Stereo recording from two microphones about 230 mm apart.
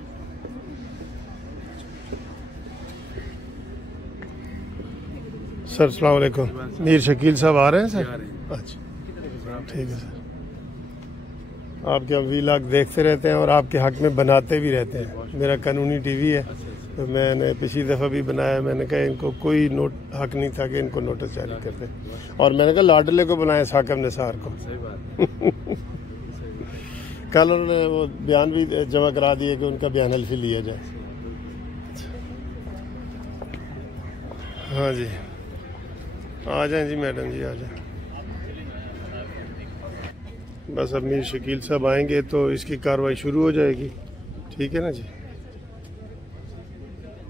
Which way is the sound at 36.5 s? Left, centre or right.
Centre.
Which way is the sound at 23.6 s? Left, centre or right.
Centre.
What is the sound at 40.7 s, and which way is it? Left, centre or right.
Speech, centre.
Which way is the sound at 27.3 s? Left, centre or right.
Centre.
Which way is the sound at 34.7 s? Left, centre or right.
Centre.